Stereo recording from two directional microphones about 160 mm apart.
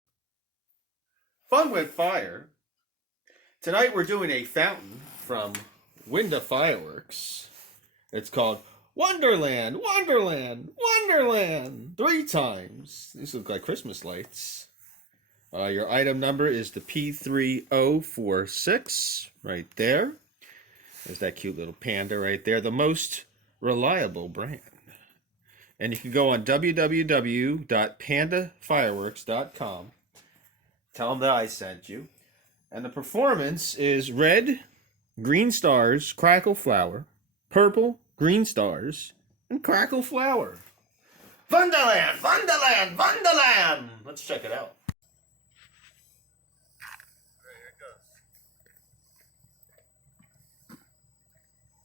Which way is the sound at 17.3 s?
70° right (ahead or behind).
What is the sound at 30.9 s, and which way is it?
Speech, 20° right (ahead or behind).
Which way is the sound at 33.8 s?
40° right (ahead or behind).